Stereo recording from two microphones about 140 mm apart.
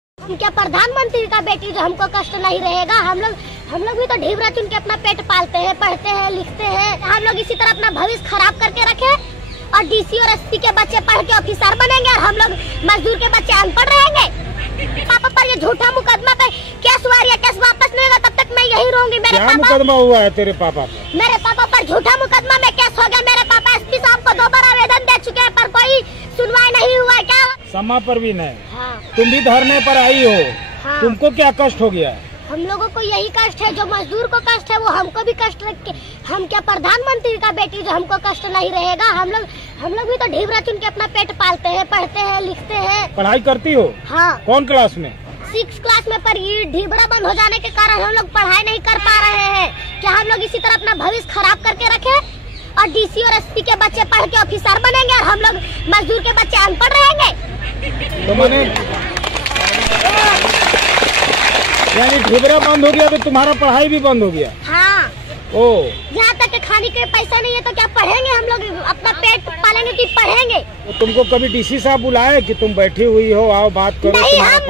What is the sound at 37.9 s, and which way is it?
A woman's voice, 35° left (ahead or behind).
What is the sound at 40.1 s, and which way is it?
A woman's voice, 30° left (ahead or behind).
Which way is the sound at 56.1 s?
40° left (ahead or behind).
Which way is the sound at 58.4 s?
30° right (ahead or behind).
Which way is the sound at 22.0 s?
40° left (ahead or behind).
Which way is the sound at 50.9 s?
25° left (ahead or behind).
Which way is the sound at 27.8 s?
35° right (ahead or behind).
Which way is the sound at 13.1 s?
45° left (ahead or behind).